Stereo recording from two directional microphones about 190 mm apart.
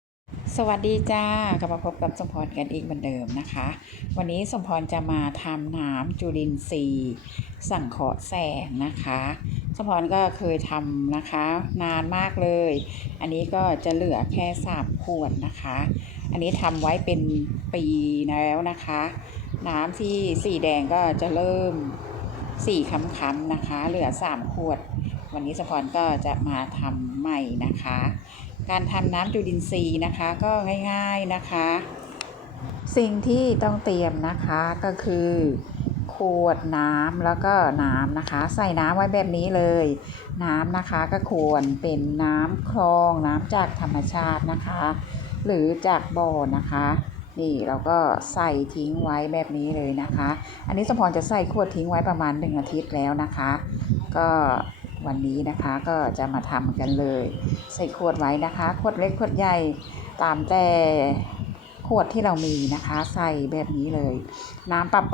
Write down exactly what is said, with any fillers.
สวัสดีจ้ากลับมาพบกับสมพรกันอีกเหมือนเดิมนะคะวันนี้สมพรจะมาทำน้ำจุลินทรีย์สังเคราะห์แสงนะคะสมพรก็เคยทำนะคะนานมากเลยอันนี้ก็จะเหลือแค่สามขวดนะคะอันนี้ทำไว้เป็นปีแล้วนะคะน้ำที่สีแดงก็จะเริ่มสีค้ำๆนะคะเหลือสามขวดวันนี้สมพรก็จะมาทำใหม่นะคะการทำน้ำจุลินทรีย์นะคะก็ง่ายๆนะคะสิ่งที่ต้องเตรียมนะคะก็คือขวดน้ำแล้วก็น้ำนะคะใส่น้ำไว้แบบนี้เลยน้ำนะคะก็ควรเป็นน้ำคลองน้ำจากธรรมชาตินะคะหรือจากบ่อนะคะนี่เราก็ใส่ทิ้งไว้แบบนี้เลยนะคะอันนี้สมพรจะใส่ขวดทิ้งไว้ประมาณหนึ่งอาทิตย์แล้วนะคะก็วันนี้นะคะก็จะมาทำกันเลยใส่ขวดไว้นะคะขวดเล็กขวดใหญ่ตามแต่ขวดที่เรามีนะคะใส่แบบนี้เลยน้ำปรับ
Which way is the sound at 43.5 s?
25° left (ahead or behind).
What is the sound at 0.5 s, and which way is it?
A woman's voice, 35° left (ahead or behind).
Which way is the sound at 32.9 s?
25° left (ahead or behind).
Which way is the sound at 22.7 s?
35° left (ahead or behind).